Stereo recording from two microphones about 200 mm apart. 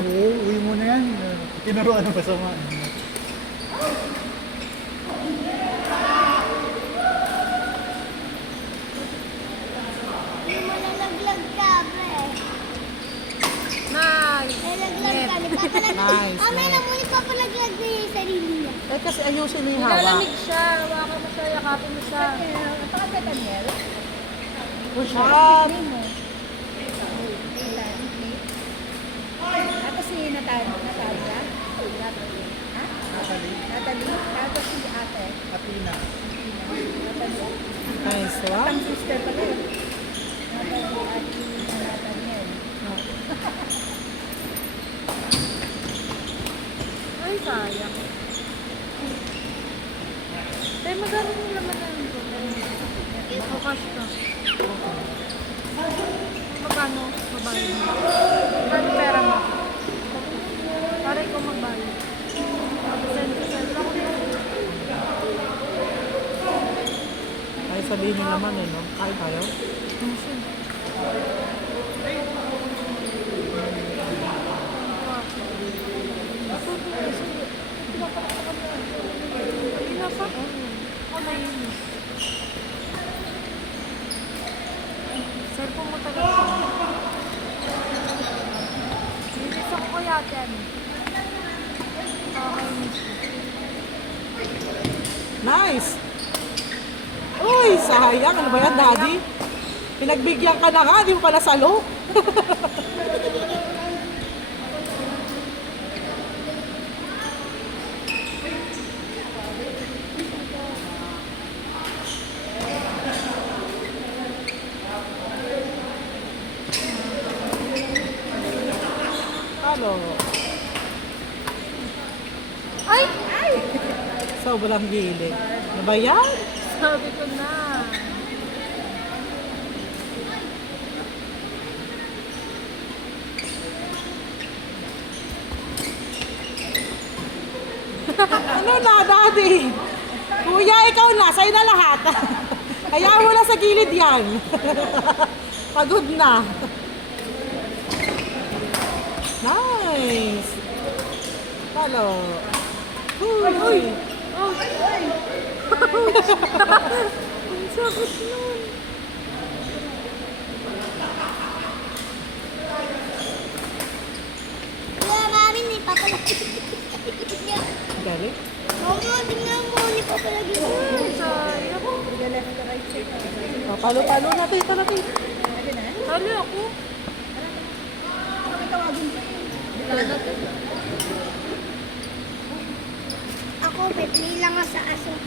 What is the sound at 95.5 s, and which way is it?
Speech, 30° left (ahead or behind).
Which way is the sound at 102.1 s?
30° left (ahead or behind).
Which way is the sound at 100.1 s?
30° left (ahead or behind).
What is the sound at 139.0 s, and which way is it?
Chatter, 30° left (ahead or behind).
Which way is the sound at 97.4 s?
30° left (ahead or behind).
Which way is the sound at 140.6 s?
30° left (ahead or behind).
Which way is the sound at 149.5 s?
30° left (ahead or behind).